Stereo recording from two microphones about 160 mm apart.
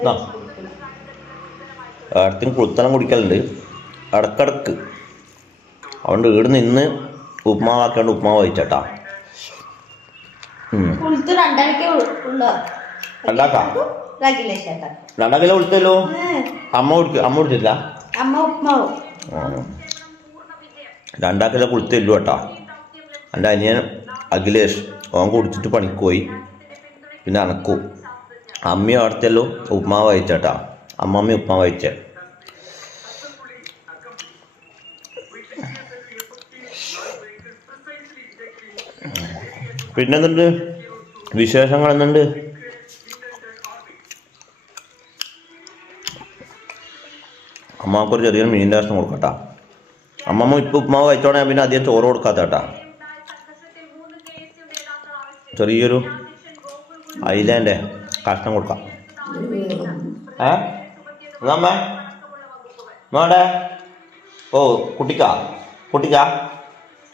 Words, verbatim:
ആടത്തിന് കുളുത്തണം കുടിക്കലുണ്ട് ഇടക്കിടക്ക്. അതുകൊണ്ട് വീട് നിന്ന് ഉപ്മാവാക്കാണ്ട് ഉപ്മാവ് കഴിച്ചേട്ടാ. രണ്ടാക്കാം രണ്ടാ കിലോ കുളിച്ചല്ലോ. അമ്മ കുടിക്കും അമ്മ കുടിച്ചില്ല. രണ്ടാ കിലോ കുളിച്ചല്ലോ കേട്ടാ. എൻ്റെ അനിയൻ അഖിലേഷ് ഓൻ കുടിച്ചിട്ട് പണിക്ക് പോയി. പിന്നെ അനക്കും അമ്മയും അവിടുത്തെല്ലോ ഉപ്മാവ് കഴിച്ചേട്ടാ. അമ്മമ്മ ഉപ്മാവ് കഴിച്ചേ. പിന്നെ എന്തുണ്ട് വിശേഷങ്ങൾ? എന്തുണ്ട്? അമ്മക്കൊരു ചെറിയൊരു മീനിൻ്റെ കഷ്ണം കൊടുക്കട്ടാ. അമ്മമ്മ ഇപ്പം ഉപ്മാവ് കഴിച്ചോണേ പിന്നെ അധികം ചോറ് കൊടുക്കാത്തേട്ടാ. ചെറിയൊരു അയിലേൻ്റെ കഷ്ണം കൊടുക്കാം. ഏ അമ്മ വേണ്ടേ? ഓ കുട്ടിക്കാ കുട്ടിക്കാ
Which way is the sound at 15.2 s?
20° right (ahead or behind).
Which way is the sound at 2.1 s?
20° right (ahead or behind).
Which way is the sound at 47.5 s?
15° right (ahead or behind).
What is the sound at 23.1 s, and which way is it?
A man's voice, 15° right (ahead or behind).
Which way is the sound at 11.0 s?
15° right (ahead or behind).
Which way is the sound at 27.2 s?
15° right (ahead or behind).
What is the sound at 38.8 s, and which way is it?
Tick-tock, 25° right (ahead or behind).